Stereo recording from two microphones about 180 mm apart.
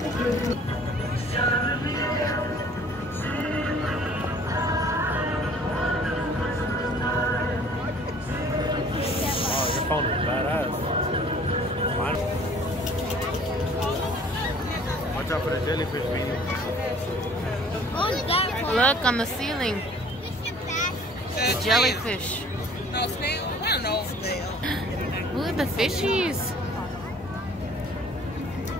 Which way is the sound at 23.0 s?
65° left (ahead or behind).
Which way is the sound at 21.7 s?
Centre (ahead or behind).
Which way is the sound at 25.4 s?
Centre (ahead or behind).